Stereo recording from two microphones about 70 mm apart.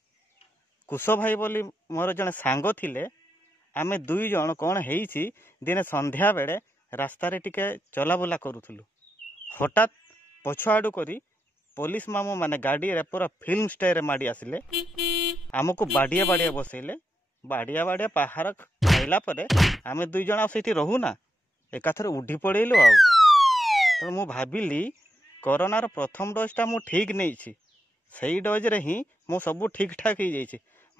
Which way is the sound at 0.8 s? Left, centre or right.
Left.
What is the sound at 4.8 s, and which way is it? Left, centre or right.
Speech, left.